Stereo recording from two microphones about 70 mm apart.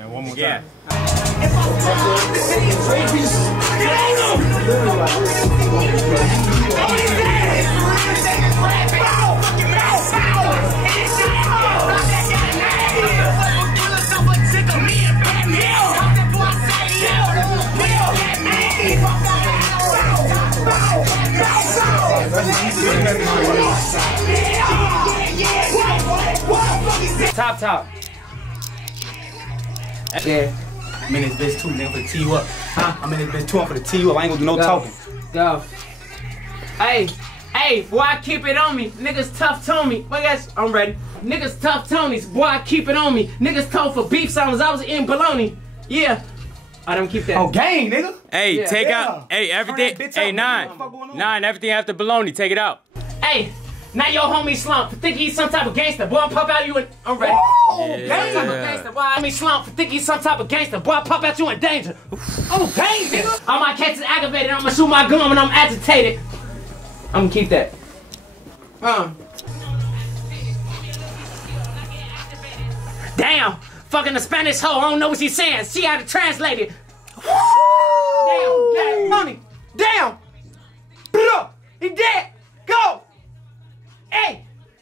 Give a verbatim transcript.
One more yeah. time. Top top. Yeah. I'm in this bitch too, nigga, for the tee you up. Huh? I'm in this bitch too, I'm for the tee you up. I ain't gonna do no Go. talking. Go. Hey, hey, boy, I keep it on me. Niggas tough Tony. Boy, guys, I'm ready. Niggas tough Tonys. Boy, I keep it on me. Niggas told for beef sounds. I was in bologna. Yeah. I don't keep that. Oh, gang, nigga. Hey, yeah, take yeah. out. Hey, everything. Hey, nine. Nine, everything after bologna. Take it out. Hey. Now your homie Slump think he's some type of gangster. Boy, I'm pop out you in. I'm ready. Oh, yeah. Some type of gangster. Boy, homie Slump think he's some type of gangster. Boy, I pop out you in danger. Oh, dang, nigga. All my cats is aggravated. I'm gonna shoot my gun when I'm agitated. I'm gonna keep that. Um. Damn. Fucking the Spanish hoe. I don't know what she's saying. She had to translate it. Damn. Damn. Money. Damn. He dead. Go. Hey,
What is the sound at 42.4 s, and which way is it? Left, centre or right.
Speech, centre.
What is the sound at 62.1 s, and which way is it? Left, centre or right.
Speech, centre.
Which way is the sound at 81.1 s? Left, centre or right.
Centre.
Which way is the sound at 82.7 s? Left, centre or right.
Centre.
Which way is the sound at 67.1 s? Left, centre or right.
Left.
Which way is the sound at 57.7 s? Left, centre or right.
Centre.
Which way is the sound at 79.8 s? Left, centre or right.
Centre.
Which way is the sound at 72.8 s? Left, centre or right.
Centre.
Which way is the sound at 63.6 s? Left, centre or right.
Centre.